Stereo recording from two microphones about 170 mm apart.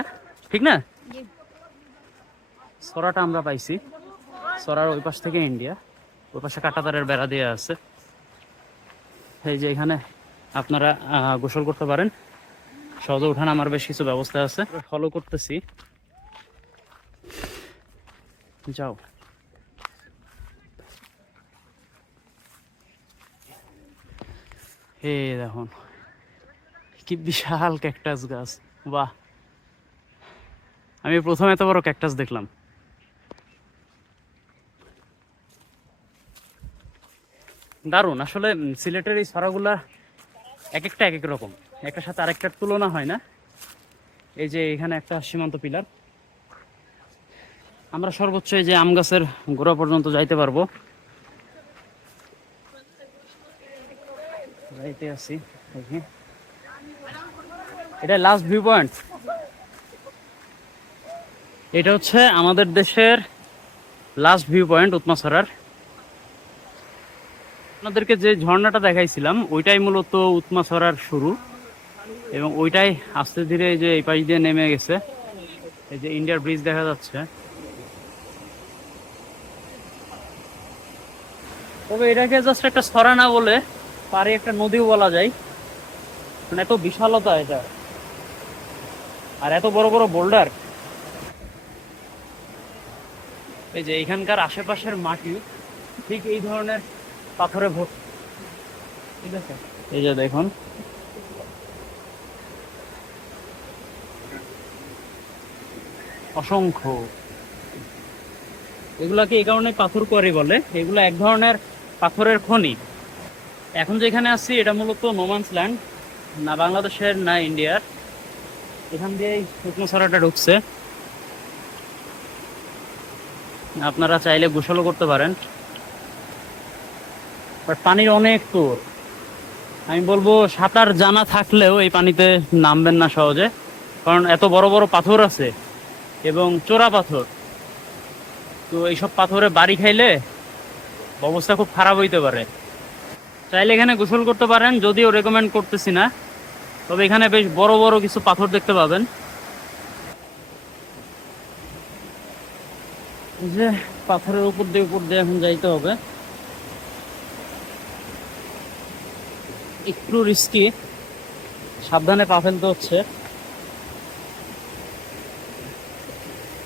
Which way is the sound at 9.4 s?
15° right (ahead or behind).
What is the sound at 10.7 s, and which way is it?
Speech, 45° left (ahead or behind).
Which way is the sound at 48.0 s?
45° left (ahead or behind).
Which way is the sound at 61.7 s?
65° left (ahead or behind).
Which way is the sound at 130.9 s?
25° left (ahead or behind).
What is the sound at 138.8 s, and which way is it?
Speech, 5° left (ahead or behind).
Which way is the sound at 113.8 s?
5° left (ahead or behind).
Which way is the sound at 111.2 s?
20° left (ahead or behind).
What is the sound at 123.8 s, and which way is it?
Speech, 10° left (ahead or behind).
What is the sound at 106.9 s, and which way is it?
Speech, 15° left (ahead or behind).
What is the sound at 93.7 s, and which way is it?
Speech, centre (ahead or behind).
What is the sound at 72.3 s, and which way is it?
Speech, 10° left (ahead or behind).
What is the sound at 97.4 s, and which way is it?
Speech, 10° left (ahead or behind).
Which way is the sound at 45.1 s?
35° left (ahead or behind).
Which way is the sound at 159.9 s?
25° left (ahead or behind).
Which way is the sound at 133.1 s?
Centre (ahead or behind).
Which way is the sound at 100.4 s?
20° left (ahead or behind).